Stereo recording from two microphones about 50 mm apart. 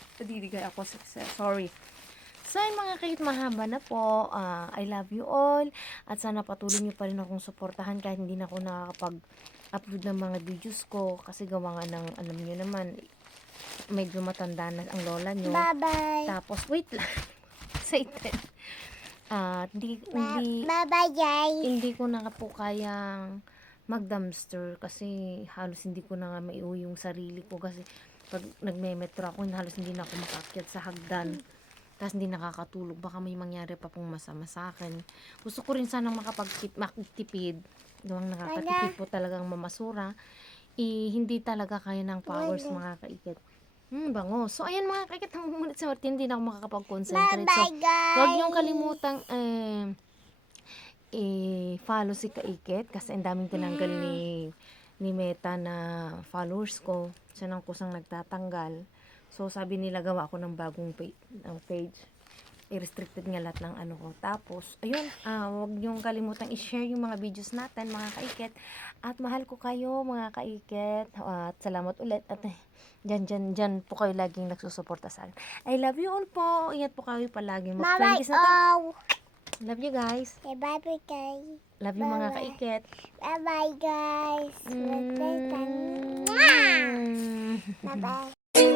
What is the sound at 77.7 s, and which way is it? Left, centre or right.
A child's voice, right.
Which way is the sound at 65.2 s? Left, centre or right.
Left.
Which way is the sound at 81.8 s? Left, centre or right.
Centre.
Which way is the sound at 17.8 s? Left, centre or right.
Centre.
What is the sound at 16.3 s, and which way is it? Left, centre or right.
Speech, left.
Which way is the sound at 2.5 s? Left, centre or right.
Left.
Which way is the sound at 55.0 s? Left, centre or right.
Centre.